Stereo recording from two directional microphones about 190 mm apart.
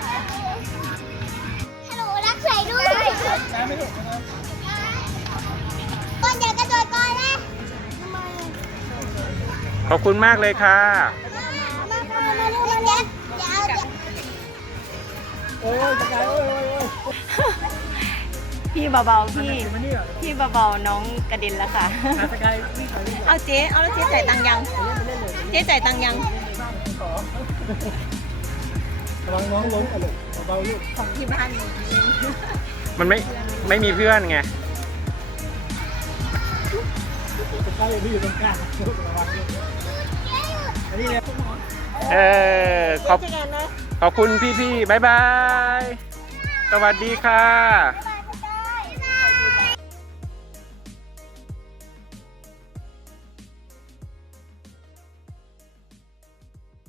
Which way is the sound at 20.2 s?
35° left (ahead or behind).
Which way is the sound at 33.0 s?
5° left (ahead or behind).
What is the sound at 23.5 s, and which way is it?
A child's voice, 50° left (ahead or behind).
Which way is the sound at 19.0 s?
35° left (ahead or behind).